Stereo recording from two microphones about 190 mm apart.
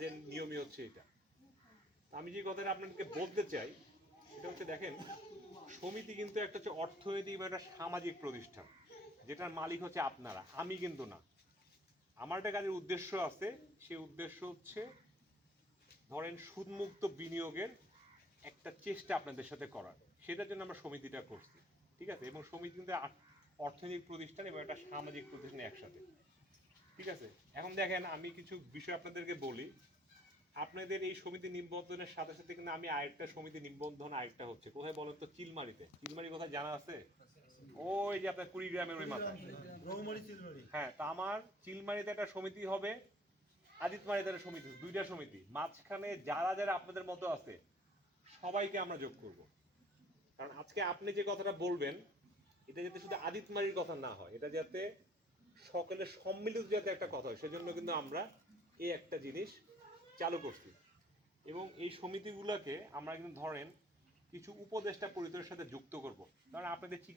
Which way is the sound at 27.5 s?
60° right (ahead or behind).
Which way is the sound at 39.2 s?
50° left (ahead or behind).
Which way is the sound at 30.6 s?
60° right (ahead or behind).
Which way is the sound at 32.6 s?
50° right (ahead or behind).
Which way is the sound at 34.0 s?
35° right (ahead or behind).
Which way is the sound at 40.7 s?
10° right (ahead or behind).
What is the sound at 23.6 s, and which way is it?
A man's voice, 30° right (ahead or behind).